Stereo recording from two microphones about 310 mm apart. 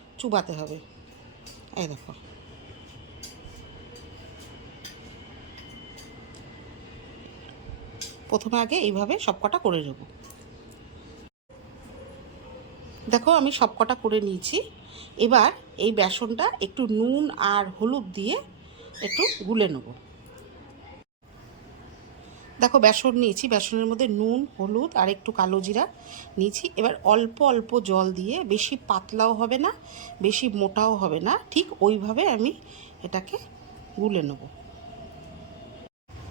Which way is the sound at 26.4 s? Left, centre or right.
Right.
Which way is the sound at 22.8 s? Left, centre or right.
Right.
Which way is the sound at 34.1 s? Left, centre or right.
Right.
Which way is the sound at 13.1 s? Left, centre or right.
Centre.